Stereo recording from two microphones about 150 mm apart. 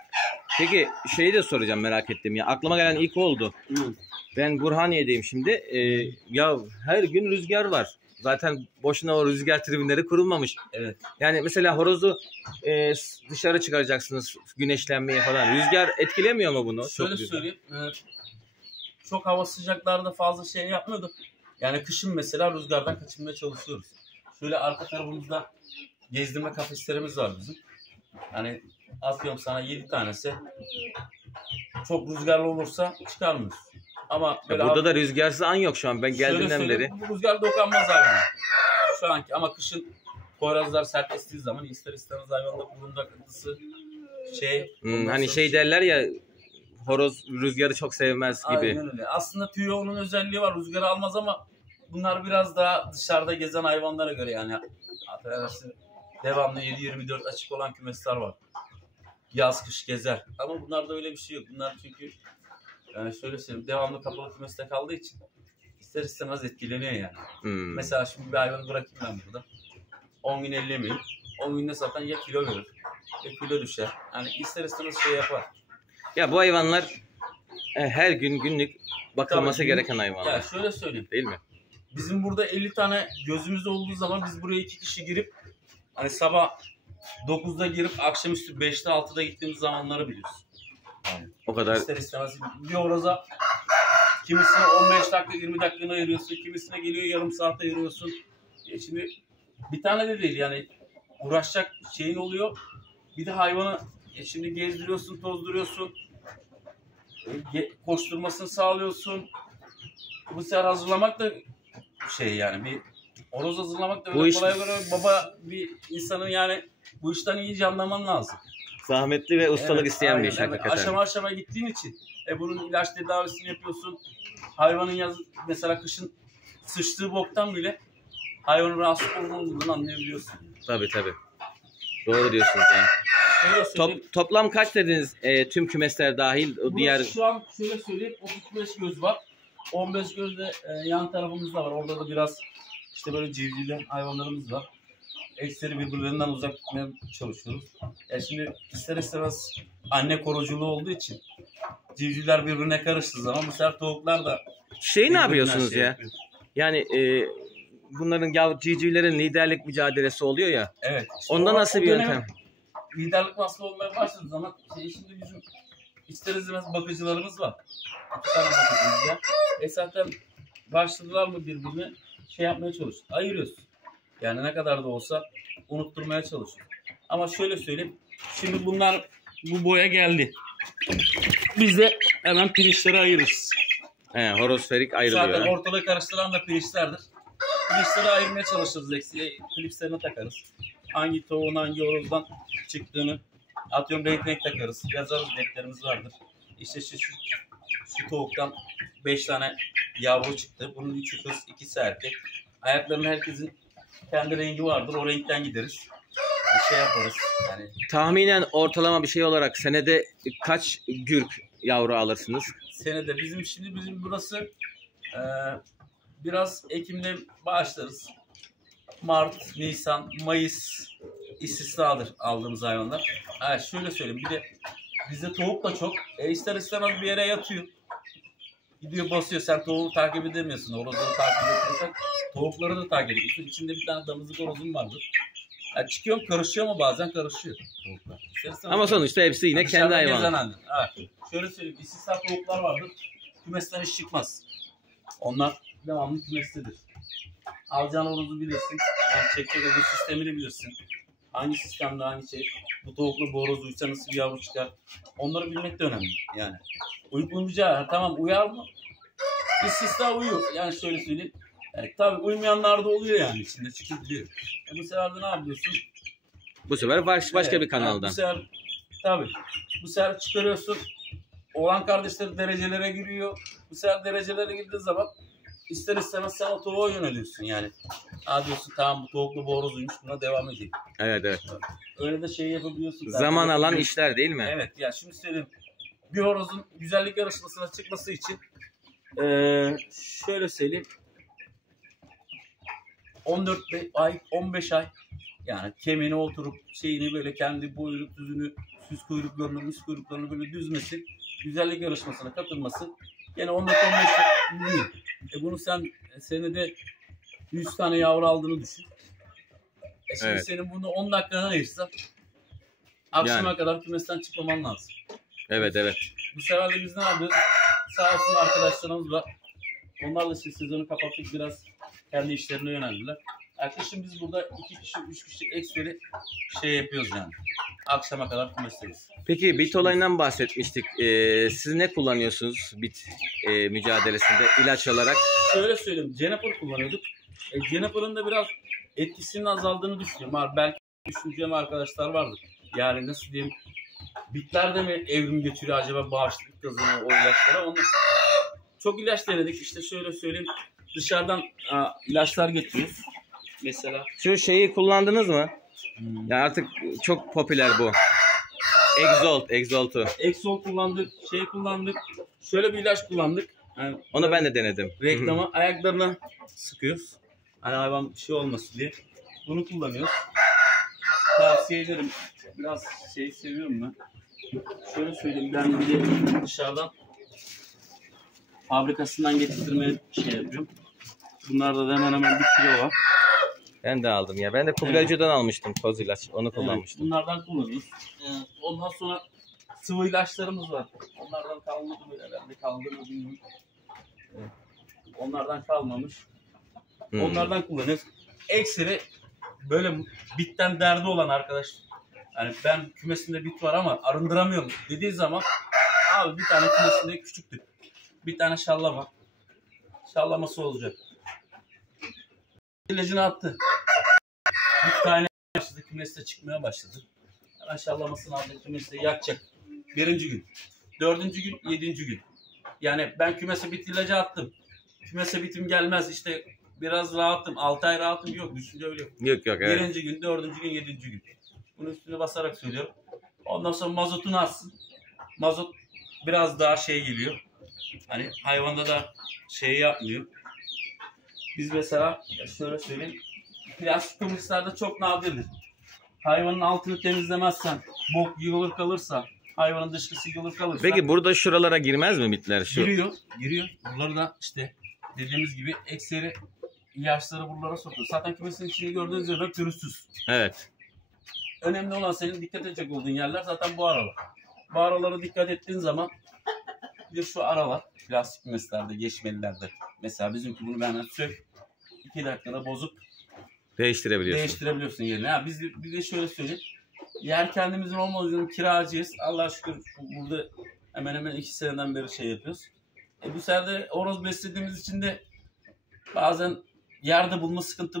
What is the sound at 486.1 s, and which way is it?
Speech, 10° right (ahead or behind).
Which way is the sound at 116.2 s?
10° right (ahead or behind).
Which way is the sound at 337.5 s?
10° right (ahead or behind).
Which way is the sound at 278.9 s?
10° right (ahead or behind).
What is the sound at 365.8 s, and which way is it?
Speech, 55° right (ahead or behind).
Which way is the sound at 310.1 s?
15° right (ahead or behind).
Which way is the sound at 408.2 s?
10° right (ahead or behind).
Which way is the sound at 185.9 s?
5° right (ahead or behind).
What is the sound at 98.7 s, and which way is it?
Speech, 10° right (ahead or behind).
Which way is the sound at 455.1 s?
15° right (ahead or behind).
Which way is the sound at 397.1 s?
10° right (ahead or behind).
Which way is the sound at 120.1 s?
15° right (ahead or behind).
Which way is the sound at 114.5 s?
25° right (ahead or behind).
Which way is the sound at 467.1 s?
20° right (ahead or behind).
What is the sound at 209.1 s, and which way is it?
Speech, 20° right (ahead or behind).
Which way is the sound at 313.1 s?
10° right (ahead or behind).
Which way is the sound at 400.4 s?
5° right (ahead or behind).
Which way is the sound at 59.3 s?
10° right (ahead or behind).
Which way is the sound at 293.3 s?
15° right (ahead or behind).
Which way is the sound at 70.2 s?
5° right (ahead or behind).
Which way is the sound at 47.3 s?
10° right (ahead or behind).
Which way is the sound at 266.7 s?
30° right (ahead or behind).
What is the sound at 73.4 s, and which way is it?
Speech, 15° right (ahead or behind).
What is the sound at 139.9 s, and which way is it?
Speech, 5° right (ahead or behind).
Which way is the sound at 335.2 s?
40° right (ahead or behind).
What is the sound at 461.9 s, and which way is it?
Speech, 10° right (ahead or behind).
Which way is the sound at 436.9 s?
90° right.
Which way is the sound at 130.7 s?
Centre (ahead or behind).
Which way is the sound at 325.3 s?
10° right (ahead or behind).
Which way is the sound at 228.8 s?
10° right (ahead or behind).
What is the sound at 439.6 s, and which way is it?
Speech, 90° right.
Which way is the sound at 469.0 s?
30° right (ahead or behind).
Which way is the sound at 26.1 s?
20° right (ahead or behind).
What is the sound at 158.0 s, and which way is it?
Speech, 5° left (ahead or behind).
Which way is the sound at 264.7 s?
5° right (ahead or behind).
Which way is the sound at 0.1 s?
10° right (ahead or behind).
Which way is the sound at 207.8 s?
25° right (ahead or behind).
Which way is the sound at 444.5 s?
15° right (ahead or behind).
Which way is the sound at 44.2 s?
15° right (ahead or behind).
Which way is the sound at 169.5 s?
10° right (ahead or behind).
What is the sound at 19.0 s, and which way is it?
Speech, 15° right (ahead or behind).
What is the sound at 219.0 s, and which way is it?
Speech, 10° right (ahead or behind).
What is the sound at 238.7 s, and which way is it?
Speech, 40° right (ahead or behind).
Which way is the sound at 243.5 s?
25° right (ahead or behind).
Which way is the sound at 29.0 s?
10° right (ahead or behind).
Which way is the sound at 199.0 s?
15° right (ahead or behind).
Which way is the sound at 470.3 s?
20° right (ahead or behind).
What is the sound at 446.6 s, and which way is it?
Speech, 15° right (ahead or behind).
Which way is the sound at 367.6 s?
20° right (ahead or behind).